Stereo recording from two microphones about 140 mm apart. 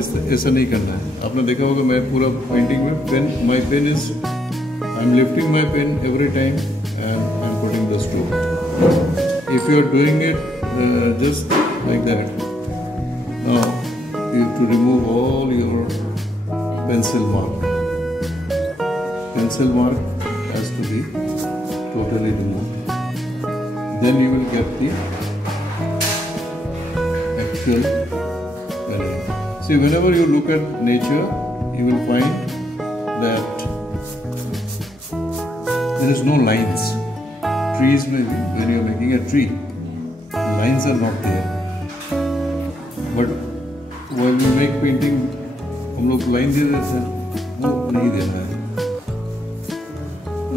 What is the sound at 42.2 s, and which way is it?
Music, centre (ahead or behind).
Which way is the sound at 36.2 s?
90° left.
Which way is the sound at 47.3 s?
Centre (ahead or behind).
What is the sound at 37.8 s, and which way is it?
Speech, 80° left.